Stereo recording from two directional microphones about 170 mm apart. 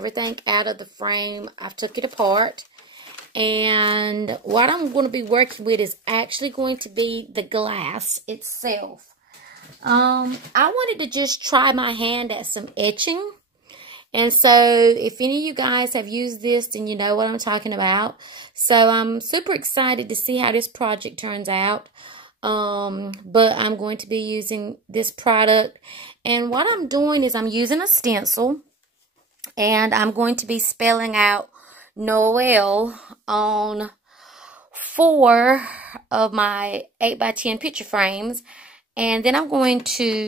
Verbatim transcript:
everything out of the frame. I've took it apart. And what I'm going to be working with is actually going to be the glass itself. Um, I wanted to just try my hand at some etching. And so if any of you guys have used this, then you know what I'm talking about. So I'm super excited to see how this project turns out. Um, but I'm going to be using this product. And what I'm doing is I'm using a stencil. And I'm going to be spelling out Noel on four of my eight by ten picture frames. And then I'm going to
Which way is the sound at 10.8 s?
30° right (ahead or behind).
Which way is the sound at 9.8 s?
80° right.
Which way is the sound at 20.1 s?
30° right (ahead or behind).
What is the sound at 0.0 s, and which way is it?
A woman's voice, 25° right (ahead or behind).